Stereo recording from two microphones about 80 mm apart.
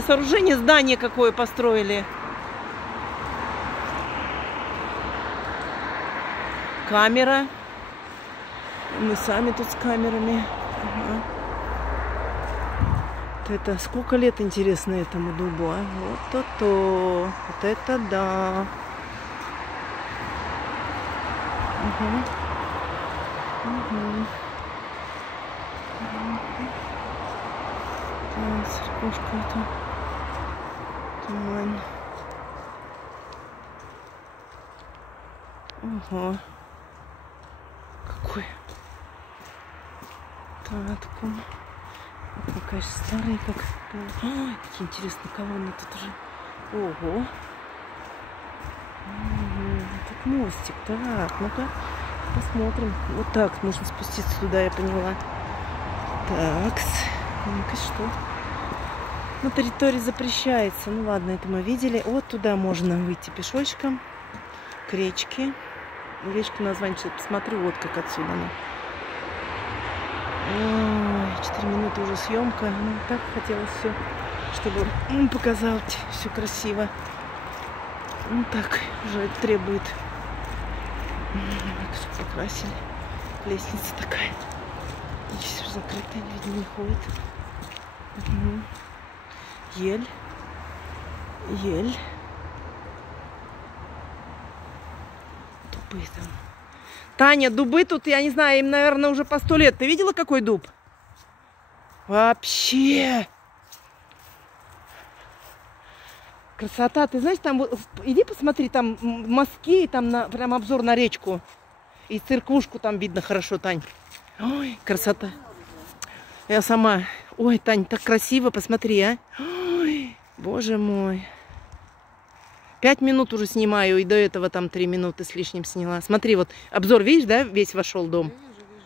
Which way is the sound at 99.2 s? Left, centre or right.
Left.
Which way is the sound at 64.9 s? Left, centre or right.
Centre.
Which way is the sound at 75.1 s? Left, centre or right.
Centre.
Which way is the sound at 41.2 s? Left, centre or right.
Centre.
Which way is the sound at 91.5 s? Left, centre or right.
Left.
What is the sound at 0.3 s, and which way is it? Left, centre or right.
Speech, centre.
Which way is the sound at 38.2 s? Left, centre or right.
Centre.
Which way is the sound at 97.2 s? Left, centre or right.
Centre.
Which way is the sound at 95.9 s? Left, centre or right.
Centre.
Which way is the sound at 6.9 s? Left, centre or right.
Centre.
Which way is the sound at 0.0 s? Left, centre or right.
Left.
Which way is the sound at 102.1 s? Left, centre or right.
Centre.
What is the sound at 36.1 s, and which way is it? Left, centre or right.
Speech, centre.